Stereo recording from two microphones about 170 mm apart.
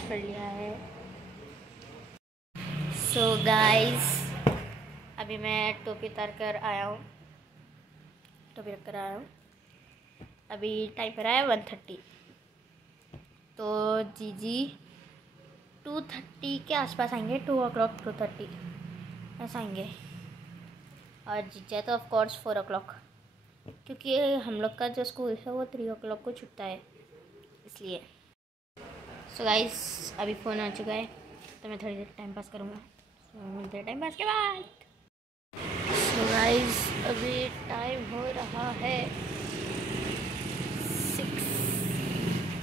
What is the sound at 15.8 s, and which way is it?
A woman's voice, 5° left (ahead or behind).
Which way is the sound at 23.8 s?
Centre (ahead or behind).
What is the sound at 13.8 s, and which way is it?
A woman's voice, 5° left (ahead or behind).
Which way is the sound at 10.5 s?
5° left (ahead or behind).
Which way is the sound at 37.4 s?
5° right (ahead or behind).